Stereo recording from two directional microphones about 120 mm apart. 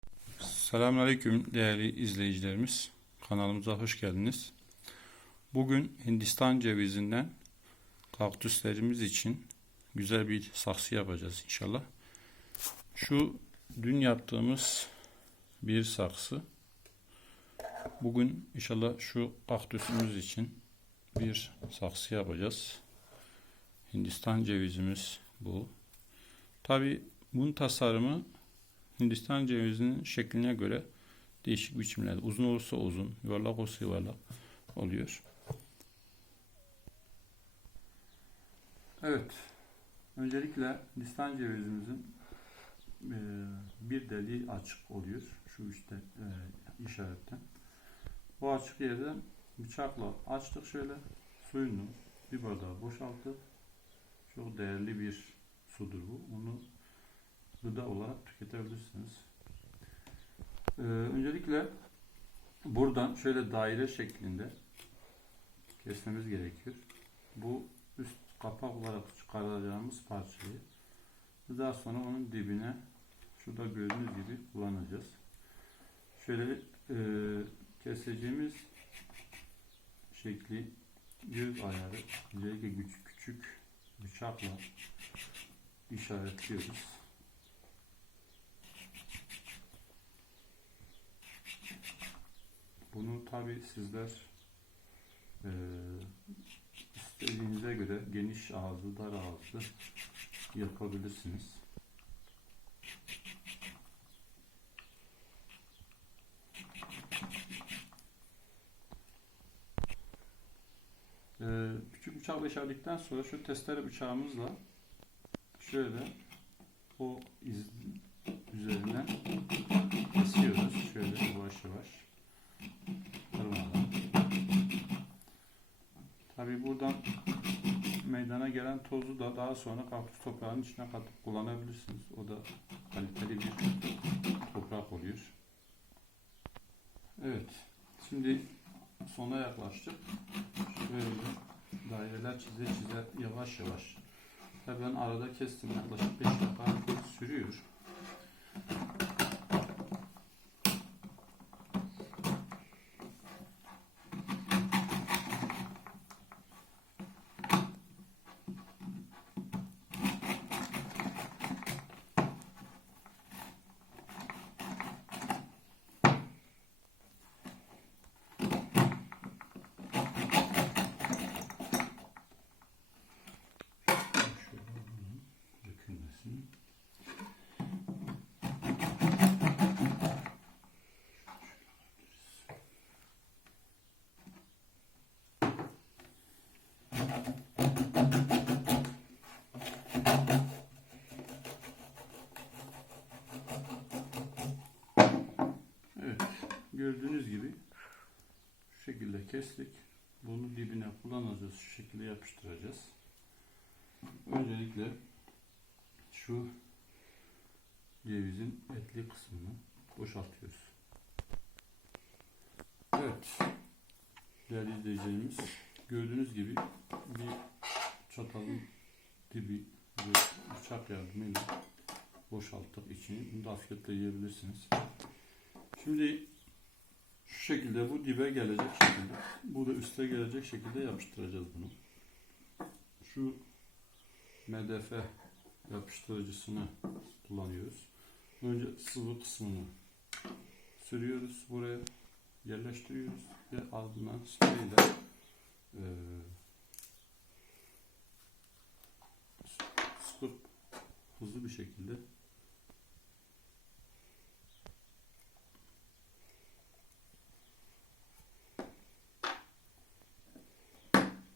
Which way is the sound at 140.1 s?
10° left (ahead or behind).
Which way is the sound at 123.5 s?
20° left (ahead or behind).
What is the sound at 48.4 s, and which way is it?
Speech, 20° right (ahead or behind).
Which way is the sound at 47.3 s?
20° right (ahead or behind).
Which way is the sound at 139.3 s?
10° right (ahead or behind).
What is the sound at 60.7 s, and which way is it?
Speech, 15° right (ahead or behind).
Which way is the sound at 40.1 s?
20° right (ahead or behind).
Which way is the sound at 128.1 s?
10° right (ahead or behind).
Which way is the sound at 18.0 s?
5° left (ahead or behind).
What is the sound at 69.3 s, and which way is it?
Speech, 15° right (ahead or behind).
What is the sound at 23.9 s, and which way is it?
Speech, centre (ahead or behind).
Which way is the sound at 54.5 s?
10° right (ahead or behind).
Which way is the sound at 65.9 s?
15° right (ahead or behind).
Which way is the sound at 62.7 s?
20° right (ahead or behind).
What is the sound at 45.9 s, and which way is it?
Speech, 20° right (ahead or behind).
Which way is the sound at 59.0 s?
15° right (ahead or behind).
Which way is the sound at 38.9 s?
25° right (ahead or behind).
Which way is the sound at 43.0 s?
20° right (ahead or behind).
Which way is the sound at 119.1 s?
15° left (ahead or behind).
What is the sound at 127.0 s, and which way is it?
Beatboxing, 15° left (ahead or behind).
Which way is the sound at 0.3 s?
5° left (ahead or behind).